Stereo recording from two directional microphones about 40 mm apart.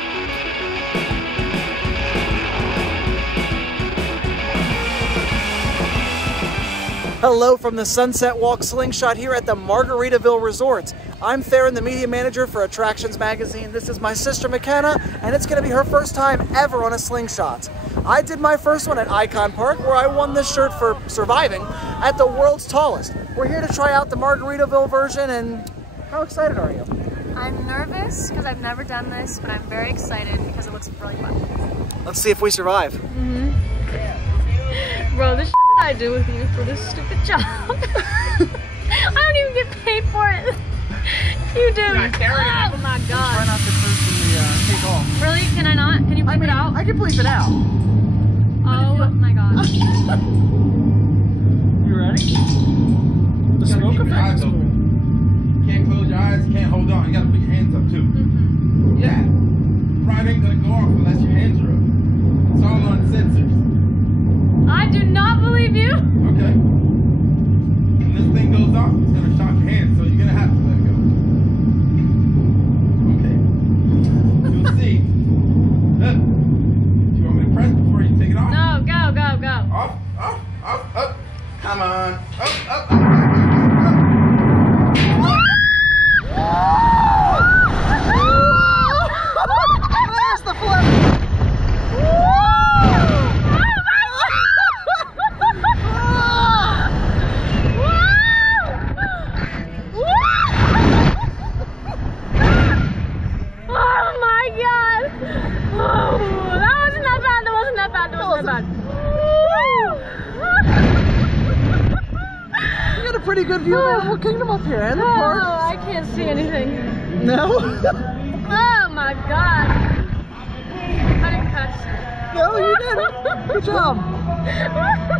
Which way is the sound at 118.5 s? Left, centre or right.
Left.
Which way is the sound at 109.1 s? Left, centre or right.
Left.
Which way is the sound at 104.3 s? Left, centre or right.
Left.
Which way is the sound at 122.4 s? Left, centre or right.
Left.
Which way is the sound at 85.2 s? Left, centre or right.
Left.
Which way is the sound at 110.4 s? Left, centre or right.
Left.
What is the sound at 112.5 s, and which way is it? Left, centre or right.
Speech, left.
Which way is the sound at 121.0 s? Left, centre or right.
Left.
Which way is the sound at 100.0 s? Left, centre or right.
Left.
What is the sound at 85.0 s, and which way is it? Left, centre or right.
Music, left.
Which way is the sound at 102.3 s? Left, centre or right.
Left.